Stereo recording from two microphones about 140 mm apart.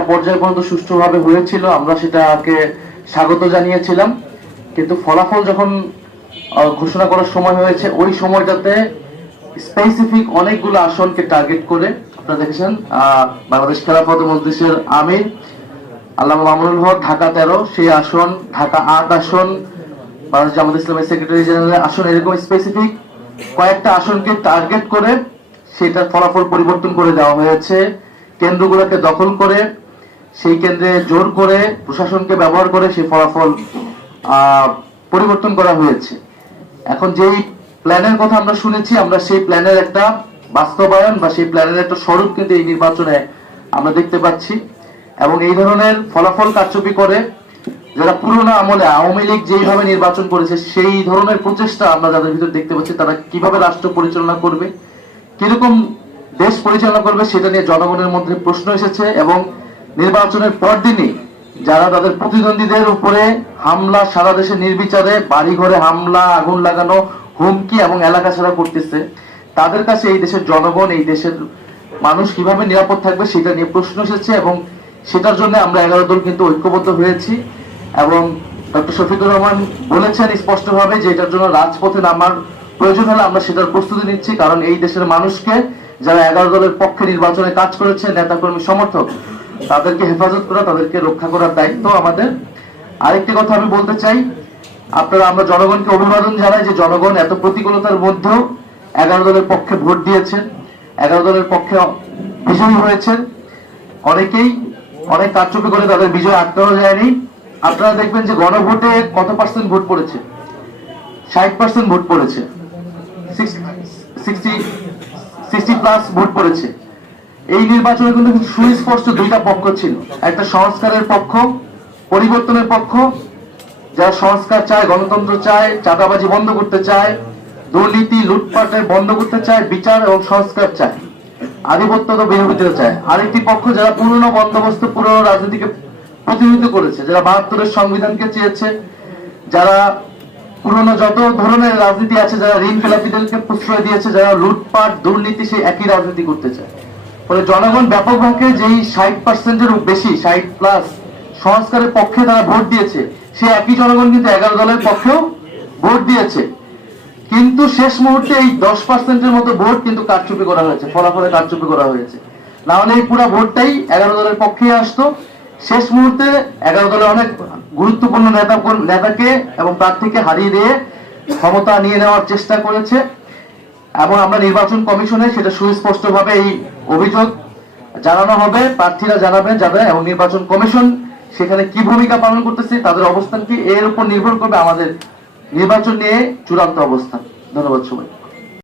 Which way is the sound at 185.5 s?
25° left (ahead or behind).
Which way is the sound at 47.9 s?
20° left (ahead or behind).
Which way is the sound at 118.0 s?
25° left (ahead or behind).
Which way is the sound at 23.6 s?
20° left (ahead or behind).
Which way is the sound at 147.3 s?
25° left (ahead or behind).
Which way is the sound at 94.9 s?
20° left (ahead or behind).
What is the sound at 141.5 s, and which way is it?
A man's voice, 25° left (ahead or behind).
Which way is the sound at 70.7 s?
20° left (ahead or behind).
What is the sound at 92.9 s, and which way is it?
A man's voice, 25° left (ahead or behind).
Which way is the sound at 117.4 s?
25° left (ahead or behind).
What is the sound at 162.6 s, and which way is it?
A man's voice, 25° left (ahead or behind).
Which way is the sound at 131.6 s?
20° left (ahead or behind).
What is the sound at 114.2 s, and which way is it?
A man's voice, 25° left (ahead or behind).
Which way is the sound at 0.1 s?
20° left (ahead or behind).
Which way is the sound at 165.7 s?
25° left (ahead or behind).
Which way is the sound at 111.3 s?
25° left (ahead or behind).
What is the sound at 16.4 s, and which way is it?
Speech, 25° left (ahead or behind).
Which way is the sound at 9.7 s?
25° left (ahead or behind).